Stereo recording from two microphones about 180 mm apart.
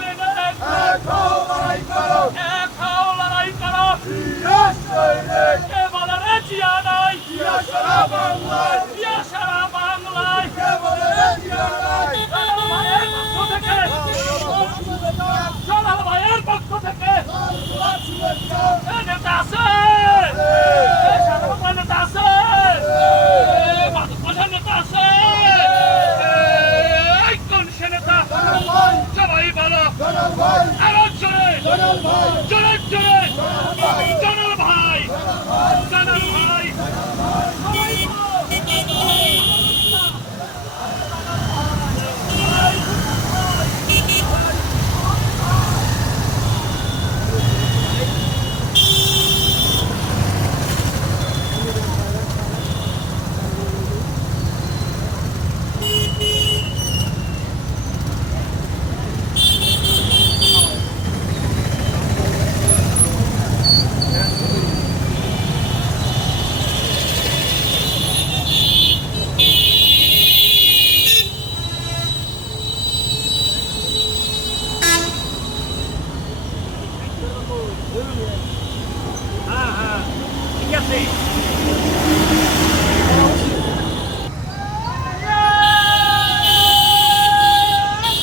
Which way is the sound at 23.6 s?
30° left (ahead or behind).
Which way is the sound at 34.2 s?
50° left (ahead or behind).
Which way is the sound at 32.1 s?
55° left (ahead or behind).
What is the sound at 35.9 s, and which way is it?
Vehicle, 65° left (ahead or behind).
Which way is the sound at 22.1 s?
20° left (ahead or behind).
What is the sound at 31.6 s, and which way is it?
Vehicle, 40° left (ahead or behind).